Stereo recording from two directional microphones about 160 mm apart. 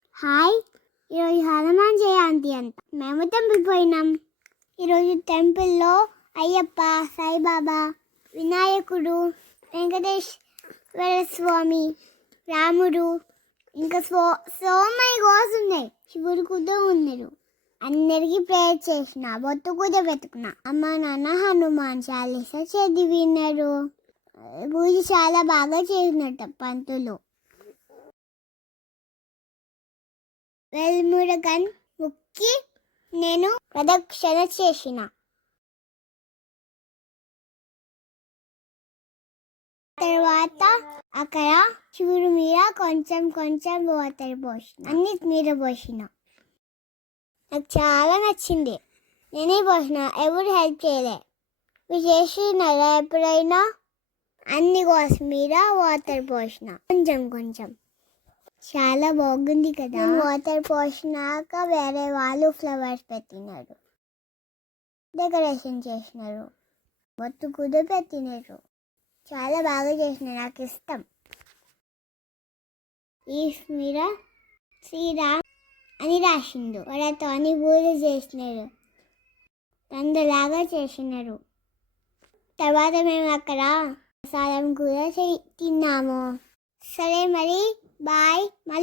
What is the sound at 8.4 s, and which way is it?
A child's voice, centre (ahead or behind).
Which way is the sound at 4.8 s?
40° left (ahead or behind).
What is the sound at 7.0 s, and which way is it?
A child's voice, 15° left (ahead or behind).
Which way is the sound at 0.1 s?
20° left (ahead or behind).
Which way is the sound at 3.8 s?
Centre (ahead or behind).